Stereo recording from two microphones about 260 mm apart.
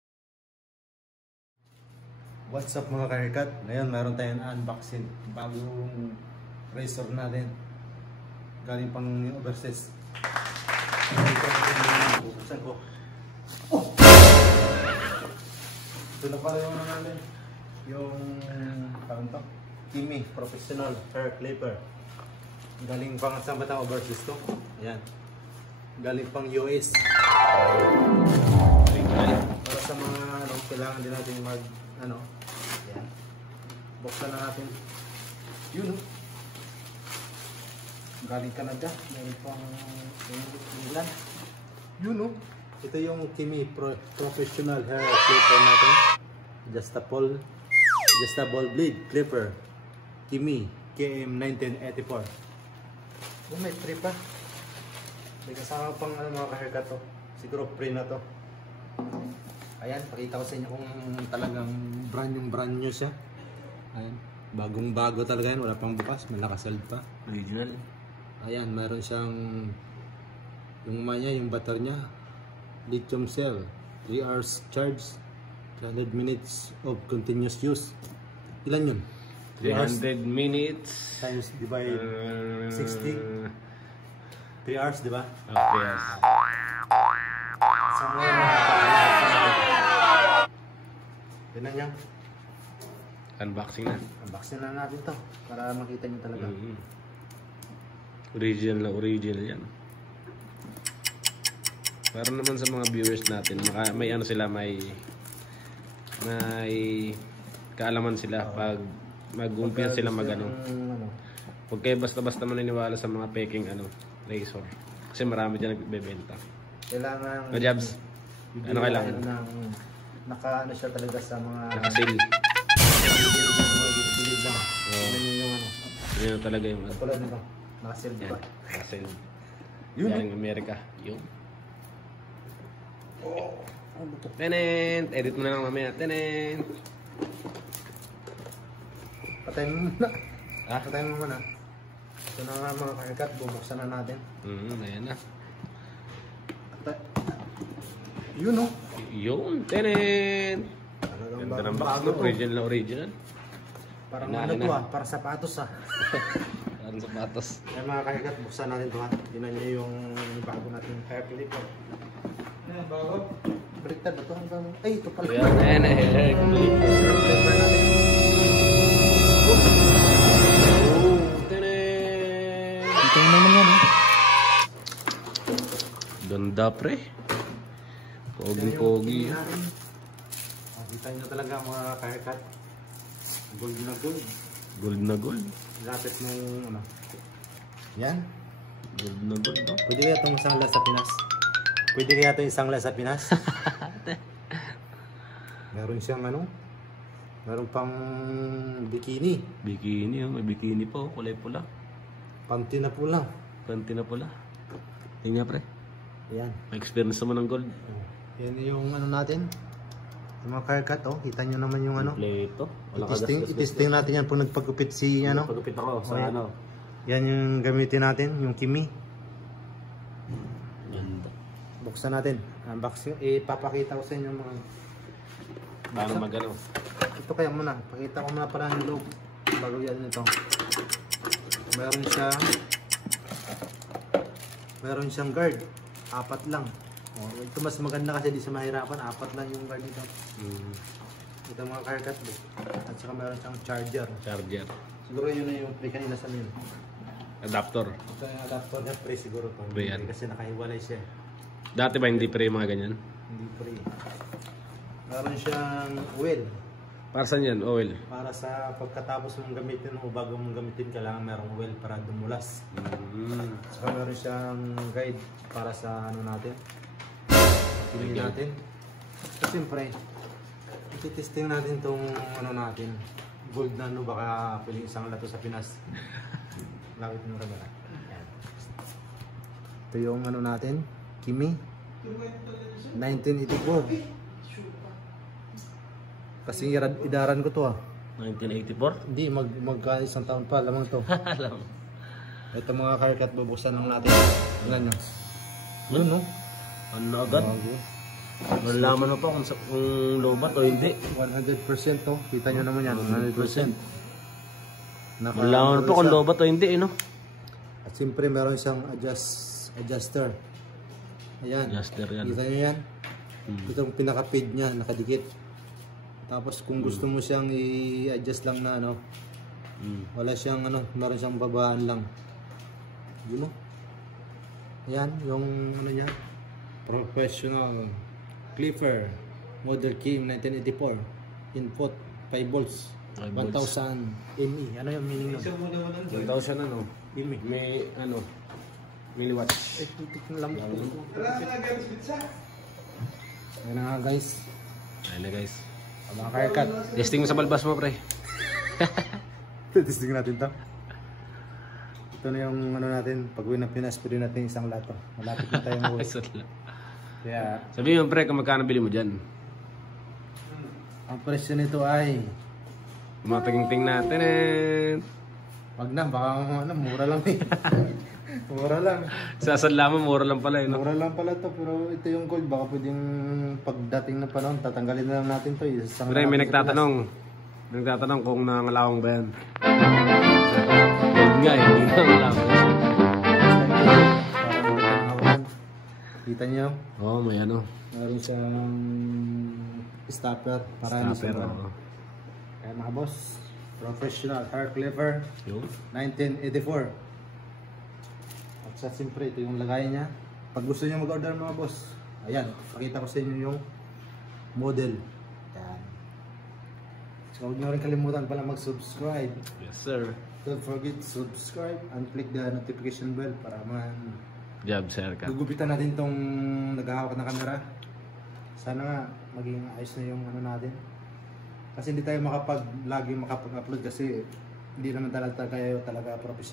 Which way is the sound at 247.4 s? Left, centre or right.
Centre.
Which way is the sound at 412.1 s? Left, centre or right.
Centre.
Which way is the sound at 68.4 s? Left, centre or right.
Right.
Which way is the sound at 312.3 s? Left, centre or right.
Right.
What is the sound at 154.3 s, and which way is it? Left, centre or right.
Speech, centre.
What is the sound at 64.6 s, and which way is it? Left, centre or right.
A man's voice, right.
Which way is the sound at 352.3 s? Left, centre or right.
Centre.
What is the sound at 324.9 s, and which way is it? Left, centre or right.
A man's voice, centre.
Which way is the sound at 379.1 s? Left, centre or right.
Centre.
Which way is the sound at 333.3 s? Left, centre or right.
Right.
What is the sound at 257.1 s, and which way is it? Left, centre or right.
Speech, centre.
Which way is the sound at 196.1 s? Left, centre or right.
Centre.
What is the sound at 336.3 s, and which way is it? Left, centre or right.
Speech, centre.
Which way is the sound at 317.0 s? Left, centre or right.
Right.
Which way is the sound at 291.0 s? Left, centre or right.
Centre.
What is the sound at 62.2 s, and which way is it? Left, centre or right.
A man's voice, centre.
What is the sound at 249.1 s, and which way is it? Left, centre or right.
A man's voice, centre.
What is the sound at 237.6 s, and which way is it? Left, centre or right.
Speech, centre.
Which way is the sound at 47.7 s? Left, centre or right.
Centre.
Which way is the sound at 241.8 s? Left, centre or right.
Centre.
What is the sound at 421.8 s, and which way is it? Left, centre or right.
A man's voice, centre.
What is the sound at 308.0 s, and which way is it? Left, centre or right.
Speech, centre.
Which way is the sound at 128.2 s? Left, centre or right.
Centre.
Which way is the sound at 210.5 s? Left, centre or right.
Centre.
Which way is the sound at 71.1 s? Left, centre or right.
Right.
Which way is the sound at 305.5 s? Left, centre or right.
Centre.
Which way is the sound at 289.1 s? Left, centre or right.
Centre.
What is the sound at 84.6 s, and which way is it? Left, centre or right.
Boing, centre.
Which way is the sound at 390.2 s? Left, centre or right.
Right.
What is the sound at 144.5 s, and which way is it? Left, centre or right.
Speech, centre.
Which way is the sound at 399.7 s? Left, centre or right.
Centre.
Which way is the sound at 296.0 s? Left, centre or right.
Right.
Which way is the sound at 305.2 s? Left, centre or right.
Centre.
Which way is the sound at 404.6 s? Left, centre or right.
Centre.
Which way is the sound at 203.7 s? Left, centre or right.
Centre.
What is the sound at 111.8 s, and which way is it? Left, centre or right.
A man's voice, centre.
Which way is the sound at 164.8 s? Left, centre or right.
Centre.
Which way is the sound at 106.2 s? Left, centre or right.
Centre.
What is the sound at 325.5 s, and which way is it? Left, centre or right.
A man's voice, right.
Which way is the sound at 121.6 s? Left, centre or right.
Centre.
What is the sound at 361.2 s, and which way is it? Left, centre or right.
A man's voice, centre.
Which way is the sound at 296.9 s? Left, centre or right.
Centre.